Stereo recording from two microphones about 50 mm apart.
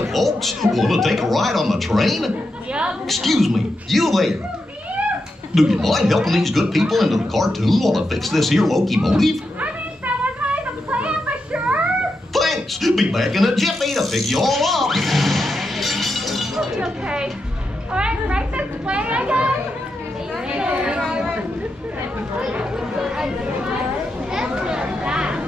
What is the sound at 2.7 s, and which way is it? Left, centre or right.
A woman's voice, right.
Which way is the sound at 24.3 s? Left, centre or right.
Centre.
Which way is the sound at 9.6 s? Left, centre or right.
Right.